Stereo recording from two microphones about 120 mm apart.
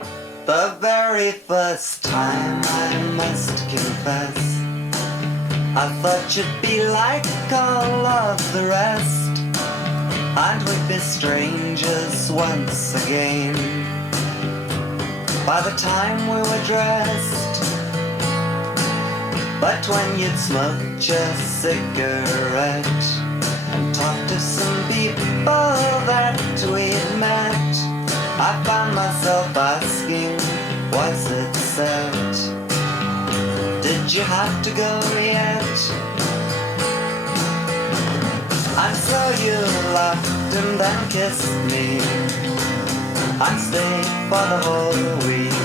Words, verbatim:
The very first time I must confess, I thought you'd be like all of the rest, and we'd be strangers once again by the time we were dressed. But when you'd smoked your cigarette and talked to some people that we'd met, I found myself asking, was it set? Did you have to go yet? And so you laughed and then kissed me and stayed for the whole week.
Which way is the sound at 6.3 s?
65° left (ahead or behind).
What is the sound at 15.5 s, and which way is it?
Music, 25° left (ahead or behind).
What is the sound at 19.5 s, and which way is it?
Music, 25° left (ahead or behind).